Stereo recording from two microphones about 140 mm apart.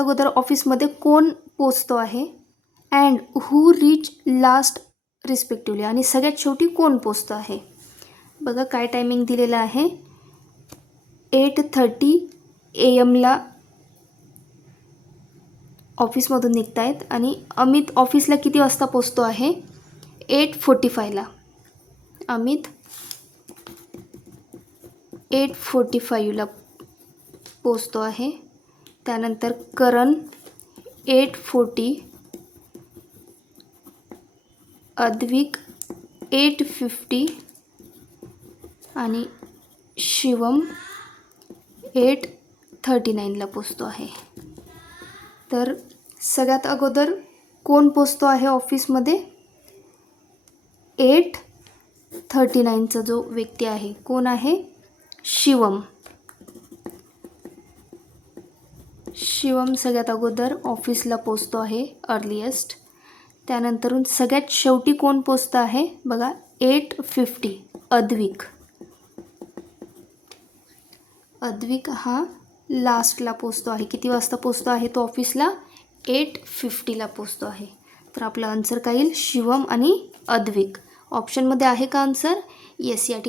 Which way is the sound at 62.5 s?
5° left (ahead or behind).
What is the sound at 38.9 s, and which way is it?
A woman's voice, 5° left (ahead or behind).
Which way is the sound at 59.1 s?
10° left (ahead or behind).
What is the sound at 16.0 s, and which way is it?
Speech, 15° left (ahead or behind).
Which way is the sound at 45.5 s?
10° left (ahead or behind).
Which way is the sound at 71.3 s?
25° left (ahead or behind).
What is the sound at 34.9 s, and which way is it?
A woman's voice, 10° left (ahead or behind).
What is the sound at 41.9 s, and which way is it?
A woman's voice, 5° left (ahead or behind).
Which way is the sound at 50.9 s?
20° left (ahead or behind).